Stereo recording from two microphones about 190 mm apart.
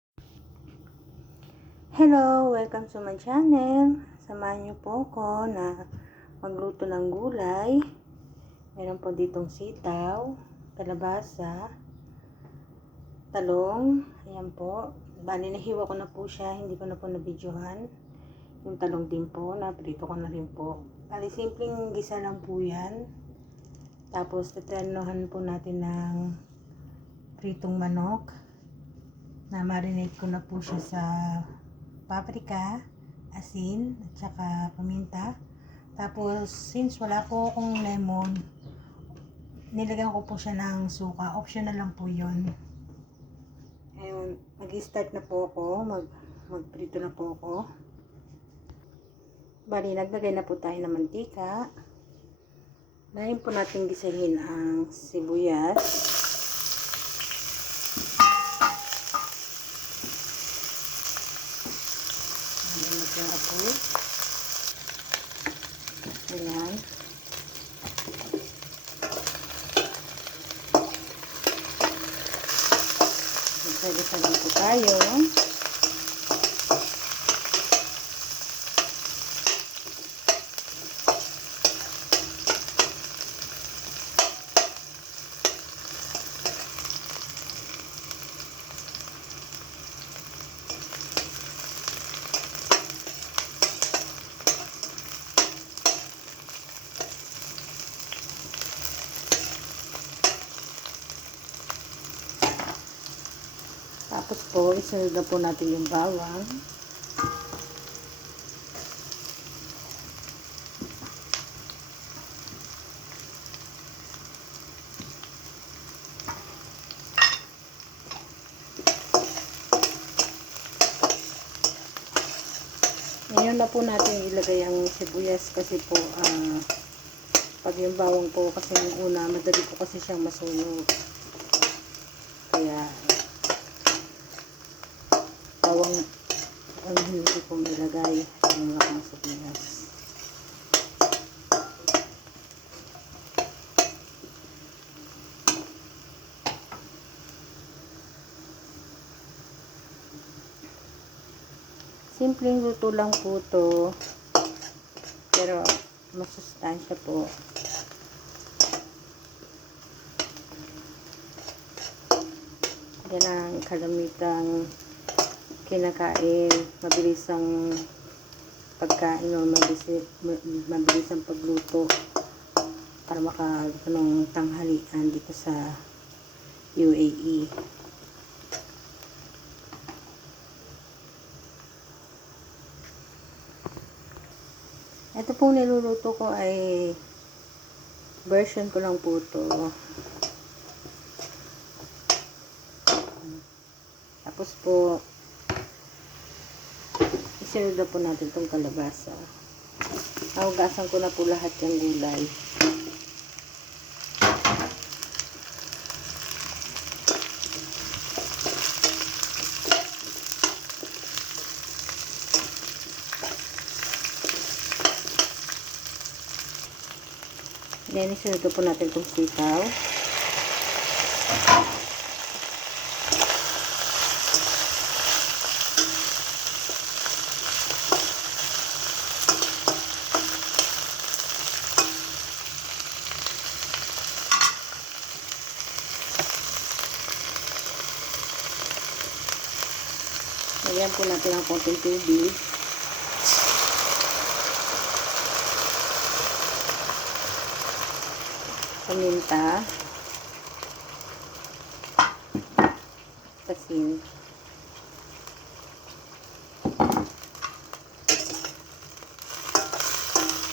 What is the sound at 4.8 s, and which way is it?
Speech, 15° right (ahead or behind).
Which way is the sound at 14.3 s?
15° right (ahead or behind).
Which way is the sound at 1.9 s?
5° right (ahead or behind).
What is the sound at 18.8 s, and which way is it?
A woman's voice, 20° right (ahead or behind).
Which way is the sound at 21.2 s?
10° right (ahead or behind).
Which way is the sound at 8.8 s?
10° right (ahead or behind).